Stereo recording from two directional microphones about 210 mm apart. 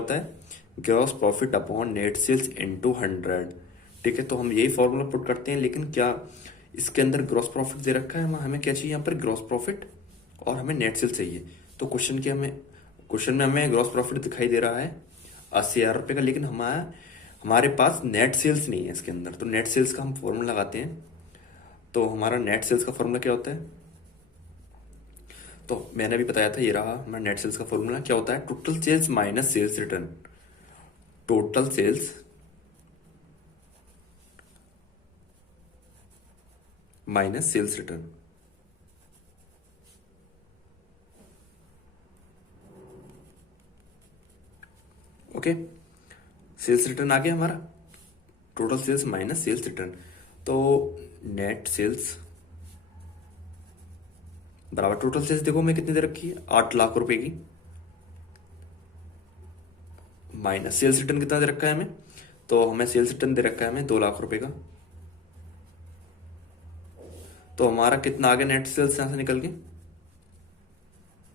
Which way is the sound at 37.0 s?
45° left (ahead or behind).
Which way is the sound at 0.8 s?
40° left (ahead or behind).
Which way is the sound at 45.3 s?
45° left (ahead or behind).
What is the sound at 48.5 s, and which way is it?
A man's voice, 40° left (ahead or behind).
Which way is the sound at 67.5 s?
40° left (ahead or behind).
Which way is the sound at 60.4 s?
40° left (ahead or behind).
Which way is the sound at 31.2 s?
40° left (ahead or behind).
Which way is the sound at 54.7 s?
40° left (ahead or behind).